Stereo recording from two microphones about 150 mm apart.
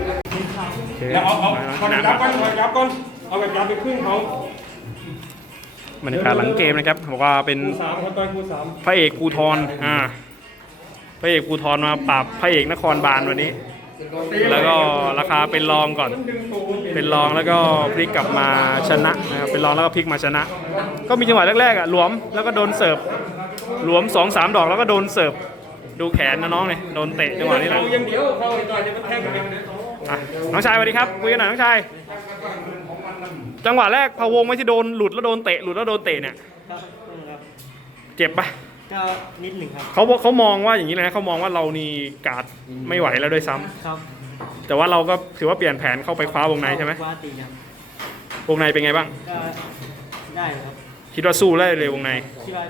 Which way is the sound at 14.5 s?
10° left (ahead or behind).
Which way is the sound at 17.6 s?
10° left (ahead or behind).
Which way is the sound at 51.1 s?
5° left (ahead or behind).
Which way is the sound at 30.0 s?
20° left (ahead or behind).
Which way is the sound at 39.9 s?
15° left (ahead or behind).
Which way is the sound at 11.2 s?
5° left (ahead or behind).